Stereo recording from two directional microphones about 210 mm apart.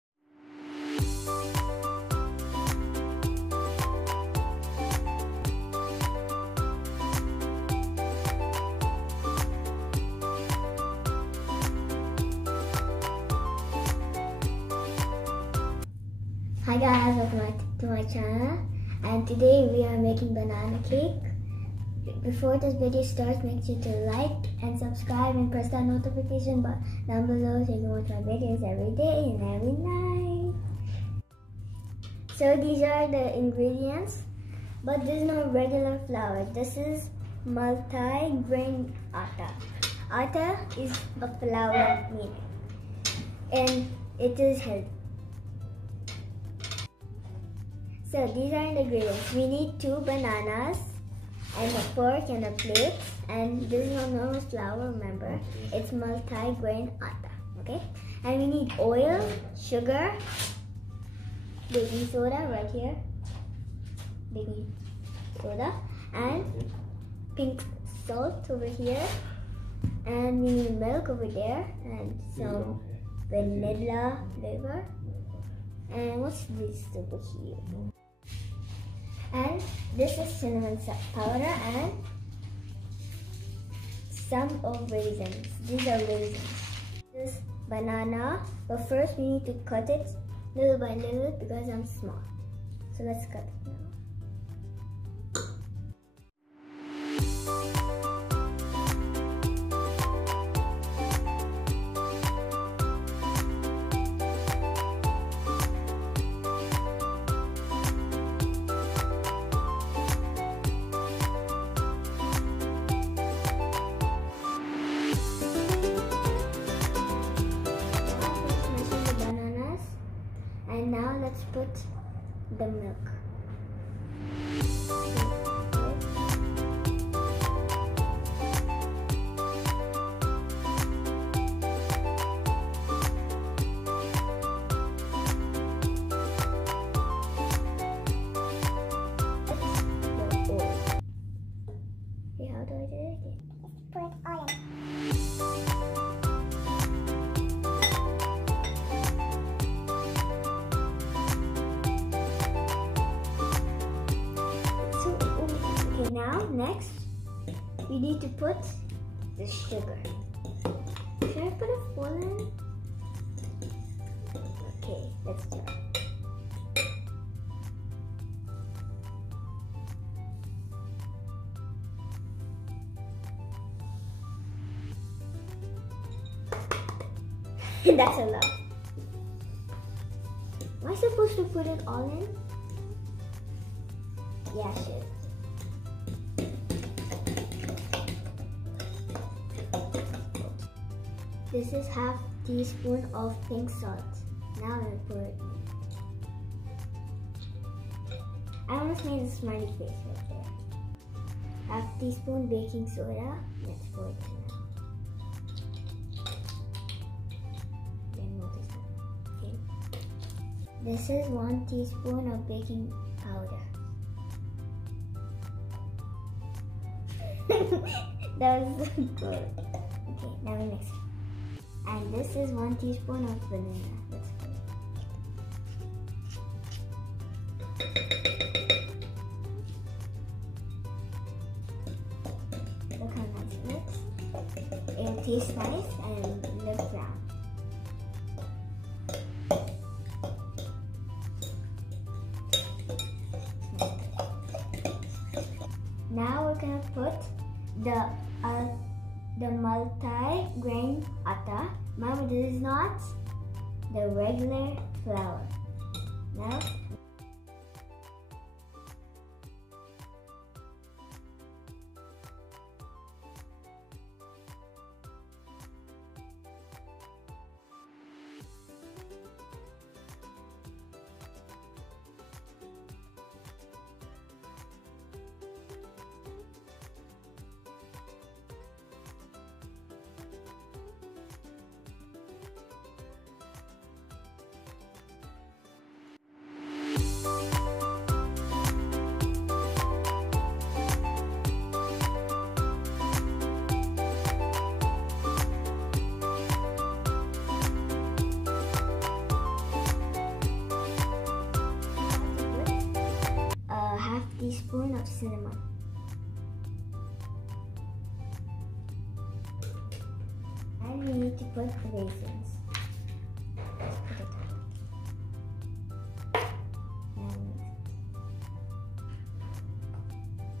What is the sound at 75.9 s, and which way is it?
A woman's voice, 10° right (ahead or behind).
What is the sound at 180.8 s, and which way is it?
A woman's voice, 15° right (ahead or behind).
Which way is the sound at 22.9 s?
15° right (ahead or behind).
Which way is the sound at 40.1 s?
10° right (ahead or behind).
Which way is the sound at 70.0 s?
10° right (ahead or behind).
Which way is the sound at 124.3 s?
Centre (ahead or behind).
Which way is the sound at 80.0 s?
10° right (ahead or behind).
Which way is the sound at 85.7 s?
10° right (ahead or behind).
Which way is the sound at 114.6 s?
Centre (ahead or behind).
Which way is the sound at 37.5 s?
10° right (ahead or behind).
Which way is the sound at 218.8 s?
15° right (ahead or behind).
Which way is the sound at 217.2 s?
10° right (ahead or behind).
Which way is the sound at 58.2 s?
10° right (ahead or behind).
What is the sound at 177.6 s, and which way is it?
Speech, 15° right (ahead or behind).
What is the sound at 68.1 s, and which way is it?
A woman's voice, 5° right (ahead or behind).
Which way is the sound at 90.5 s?
5° right (ahead or behind).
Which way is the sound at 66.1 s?
10° right (ahead or behind).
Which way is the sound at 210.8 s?
15° right (ahead or behind).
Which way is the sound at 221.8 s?
15° right (ahead or behind).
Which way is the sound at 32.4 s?
10° right (ahead or behind).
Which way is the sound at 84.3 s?
10° right (ahead or behind).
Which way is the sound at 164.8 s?
10° right (ahead or behind).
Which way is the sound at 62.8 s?
10° right (ahead or behind).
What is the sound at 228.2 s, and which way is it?
Percussion, 15° right (ahead or behind).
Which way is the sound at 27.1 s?
15° right (ahead or behind).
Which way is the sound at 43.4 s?
10° right (ahead or behind).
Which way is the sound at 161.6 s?
15° right (ahead or behind).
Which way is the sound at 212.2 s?
15° right (ahead or behind).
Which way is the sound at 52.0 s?
10° right (ahead or behind).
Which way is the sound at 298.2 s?
Centre (ahead or behind).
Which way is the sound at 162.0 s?
Centre (ahead or behind).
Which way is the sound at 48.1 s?
10° right (ahead or behind).